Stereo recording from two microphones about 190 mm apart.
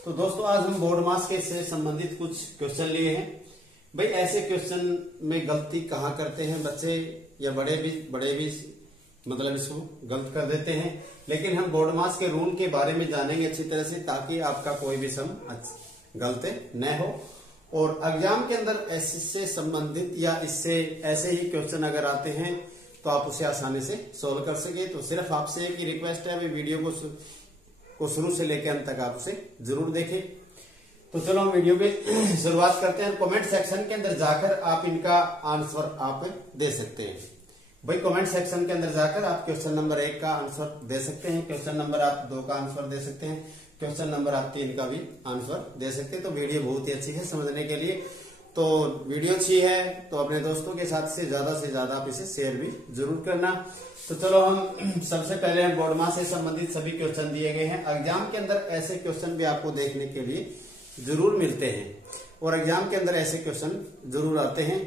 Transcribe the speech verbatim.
तो दोस्तों आज हम बोर्ड मास के से संबंधित कुछ क्वेश्चन लिए हैं। भाई ऐसे क्वेश्चन में गलती कहाँ करते हैं बच्चे या बड़े भी बड़े भी मतलब इसको गलत कर देते हैं, लेकिन हम बोर्ड मास के रूल के बारे में जानेंगे अच्छी तरह से ताकि आपका कोई भी सम गलत न हो। और एग्जाम के अंदर इससे संबंधित या इससे ऐसे ही क्वेश्चन अगर आते हैं तो आप उसे आसानी से सोल्व कर सके। तो सिर्फ आपसे एक ही रिक्वेस्ट है, वीडियो को को शुरू से लेकर अंत तक आप उसे जरूर देखें। तो चलो हम वीडियो पे शुरुआत करते हैं। कमेंट सेक्शन के अंदर जाकर आप इनका आंसर आप दे सकते हैं। भाई कमेंट सेक्शन के अंदर जाकर आप क्वेश्चन नंबर एक का आंसर दे सकते हैं, क्वेश्चन नंबर आप दो का आंसर दे सकते हैं, क्वेश्चन नंबर आप तीन का भी आंसर दे सकते हैं। तो वीडियो बहुत ही अच्छी है समझने के लिए। तो वीडियो अच्छी है तो अपने दोस्तों के साथ से ज्यादा से ज्यादा आप इसे शेयर भी जरूर करना। तो चलो हम सबसे पहले हम बोर्ड मास से संबंधित सभी क्वेश्चन दिए गए हैं। एग्जाम के अंदर ऐसे क्वेश्चन भी आपको देखने के लिए जरूर मिलते हैं और एग्जाम के अंदर ऐसे क्वेश्चन जरूर आते हैं।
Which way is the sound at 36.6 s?
20° right (ahead or behind).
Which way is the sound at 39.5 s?
15° right (ahead or behind).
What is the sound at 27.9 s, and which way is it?
A man's voice, 15° right (ahead or behind).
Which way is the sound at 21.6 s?
10° right (ahead or behind).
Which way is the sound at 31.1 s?
Centre (ahead or behind).